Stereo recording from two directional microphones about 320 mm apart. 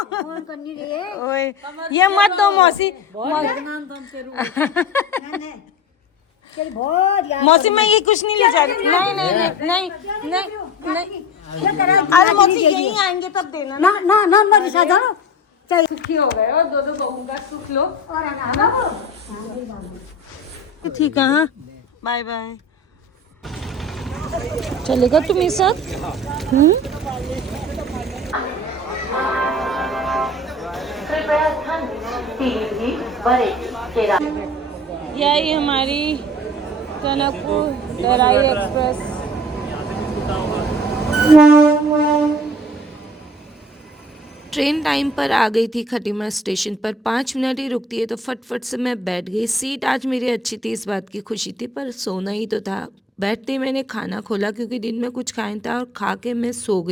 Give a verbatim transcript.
Phone करनी रे ओए ये मत दो मौसी मौसी मैं ये कुछ नहीं ले जाऊंगी नहीं नहीं नहीं नहीं नहीं अरे मौसी यहीं आएंगे तब देना ना ना ना मत सादा सुखी हो गए और दो दो बहू का सुख लो और ठीक है हाँ बाय बाय चलेगा तुम्हें साथ हम्म यही हमारी टनकपुर दराई एक्सप्रेस ट्रेन टाइम पर आ गई थी खटीमा स्टेशन पर। पाँच मिनट ही रुकती है तो फटफट से मैं बैठ गई। सीट आज मेरी अच्छी थी, इस बात की खुशी थी, पर सोना ही तो था। बैठते मैंने खाना खोला क्योंकि दिन में कुछ खाया था और खा के मैं सो गई।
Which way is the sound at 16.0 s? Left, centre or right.
Left.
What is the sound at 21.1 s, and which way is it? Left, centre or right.
Speech, centre.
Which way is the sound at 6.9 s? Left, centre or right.
Centre.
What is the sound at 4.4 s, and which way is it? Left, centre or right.
A woman's voice, centre.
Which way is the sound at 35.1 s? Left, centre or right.
Centre.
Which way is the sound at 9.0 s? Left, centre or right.
Centre.